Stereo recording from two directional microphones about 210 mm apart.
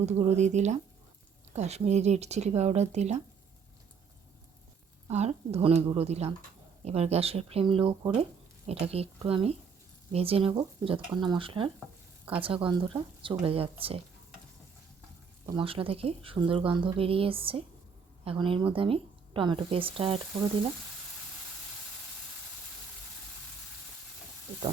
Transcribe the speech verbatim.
হলুদ গুঁড়ো দিয়ে দিলাম, কাশ্মীরি রেড চিলি পাউডার দিলাম আর ধনে গুঁড়ো দিলাম। এবার গ্যাসের ফ্লেম লো করে এটাকে একটু আমি ভেজে নেব যতক্ষণ না মশলার কাঁচা গন্ধটা চলে যাচ্ছে। তো মশলা থেকে সুন্দর গন্ধ বেরিয়ে এসছে। এখন এর মধ্যে আমি টমেটো পেস্টটা অ্যাড করে দিলাম।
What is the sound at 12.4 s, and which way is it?
A woman's voice, 25° right (ahead or behind).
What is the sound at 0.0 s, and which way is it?
Speech, 30° right (ahead or behind).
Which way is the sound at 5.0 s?
30° right (ahead or behind).